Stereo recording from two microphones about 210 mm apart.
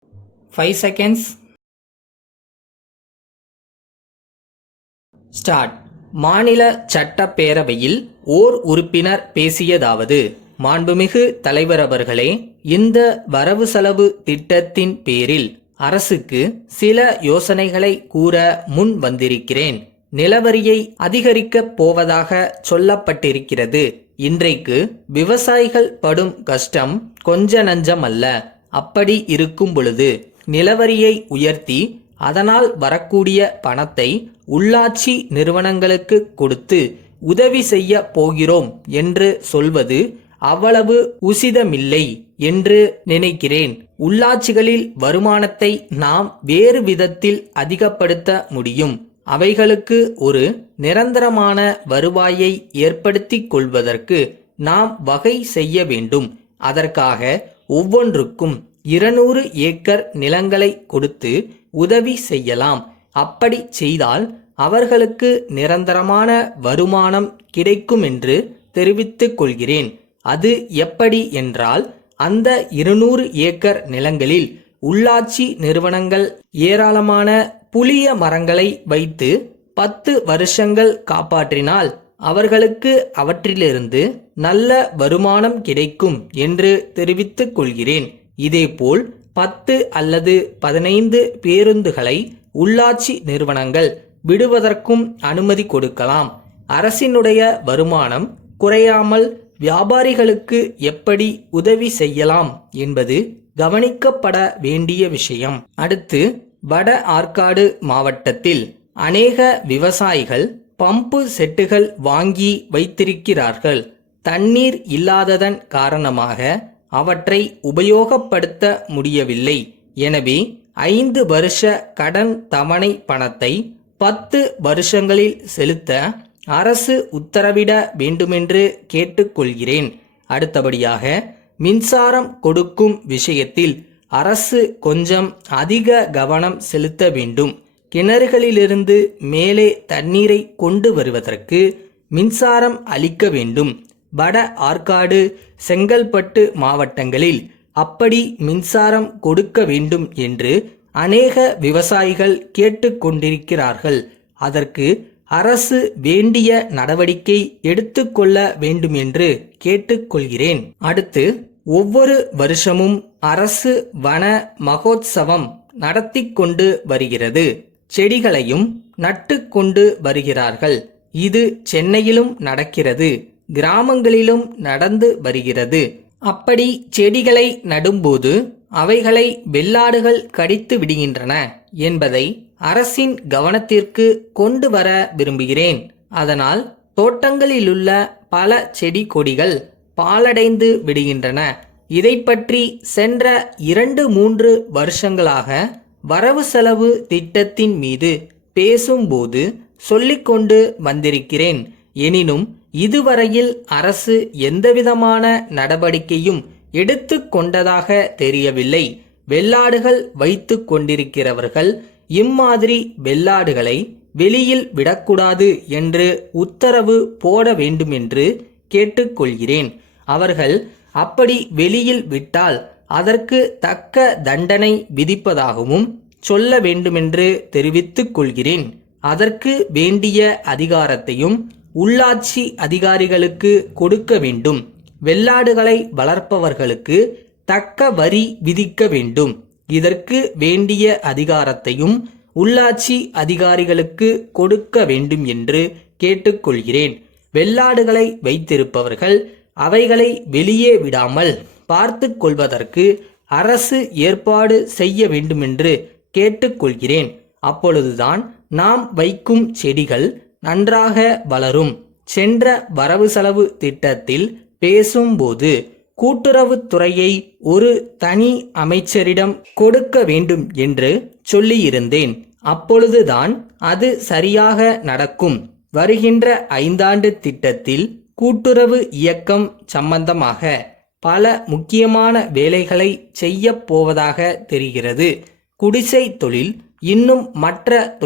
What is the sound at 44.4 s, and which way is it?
Speech, 45° left (ahead or behind).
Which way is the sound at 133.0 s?
50° left (ahead or behind).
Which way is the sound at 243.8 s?
50° left (ahead or behind).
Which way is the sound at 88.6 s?
45° left (ahead or behind).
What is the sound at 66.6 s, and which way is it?
Speech, 45° left (ahead or behind).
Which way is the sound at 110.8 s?
45° left (ahead or behind).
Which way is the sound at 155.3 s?
50° left (ahead or behind).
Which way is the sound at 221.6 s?
50° left (ahead or behind).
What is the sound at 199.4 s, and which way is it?
Speech, 45° left (ahead or behind).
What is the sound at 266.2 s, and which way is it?
Speech, 45° left (ahead or behind).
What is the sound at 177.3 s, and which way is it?
Speech, 45° left (ahead or behind).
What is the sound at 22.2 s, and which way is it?
Speech, 50° left (ahead or behind).